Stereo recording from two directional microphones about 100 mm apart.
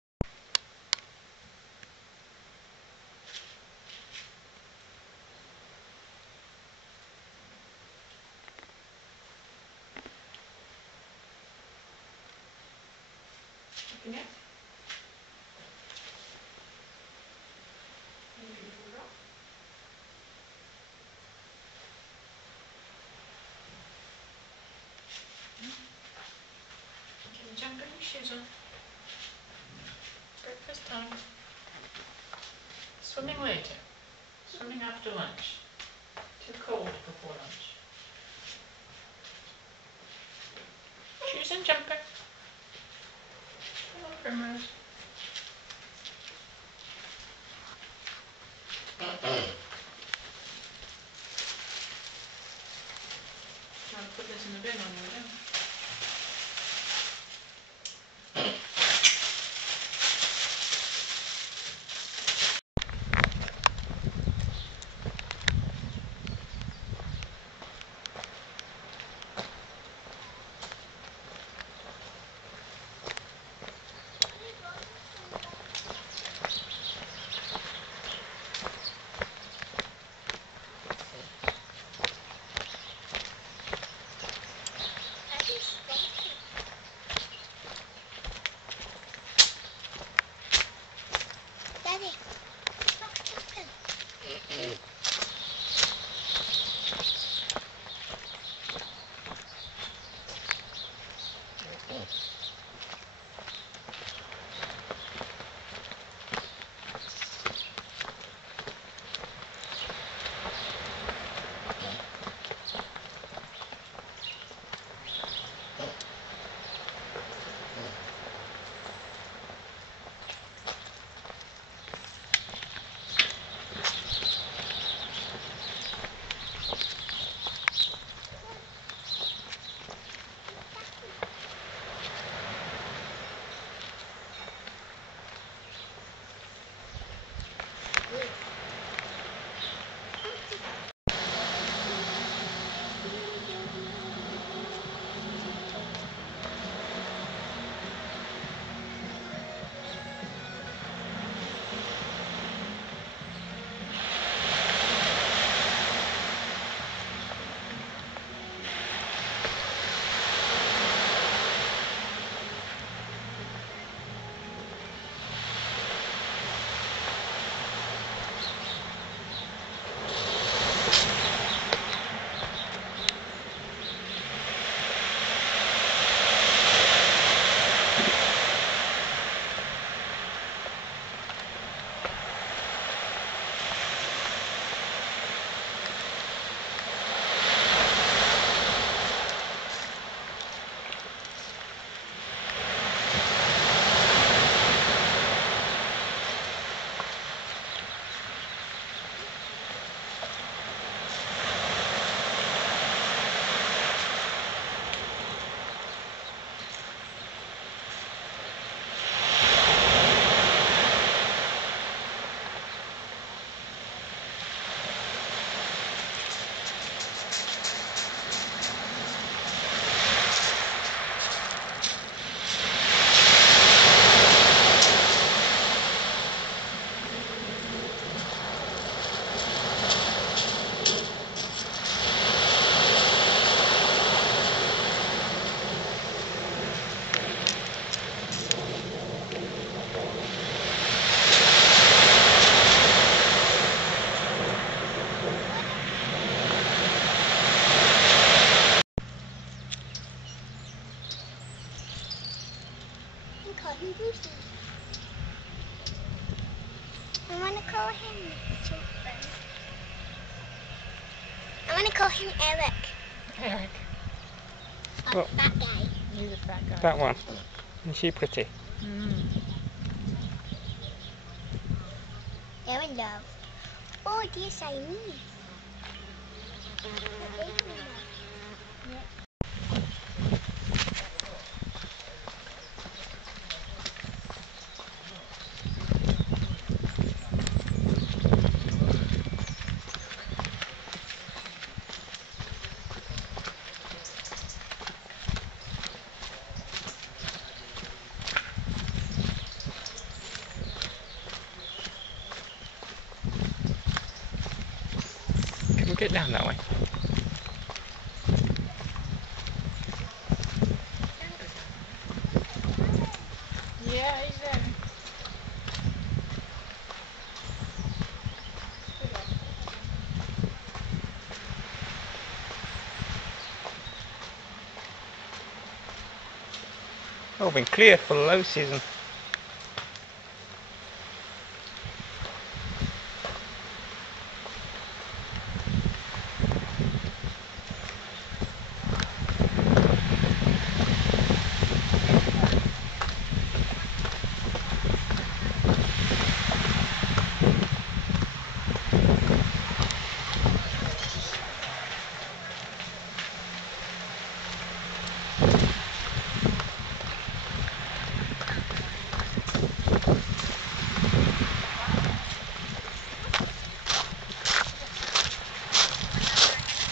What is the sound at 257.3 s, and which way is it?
Speech, 30° left (ahead or behind).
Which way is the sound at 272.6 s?
40° left (ahead or behind).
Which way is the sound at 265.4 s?
50° left (ahead or behind).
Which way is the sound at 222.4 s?
5° right (ahead or behind).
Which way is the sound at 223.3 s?
25° left (ahead or behind).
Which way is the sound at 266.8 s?
15° left (ahead or behind).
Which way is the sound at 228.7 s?
50° left (ahead or behind).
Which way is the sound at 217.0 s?
30° left (ahead or behind).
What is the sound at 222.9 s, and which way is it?
Vehicle, 10° left (ahead or behind).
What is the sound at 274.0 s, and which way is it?
Speech, 25° left (ahead or behind).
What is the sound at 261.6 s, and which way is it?
Speech, 10° left (ahead or behind).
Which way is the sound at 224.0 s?
40° left (ahead or behind).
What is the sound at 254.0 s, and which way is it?
Speech, 50° left (ahead or behind).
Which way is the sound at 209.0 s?
30° right (ahead or behind).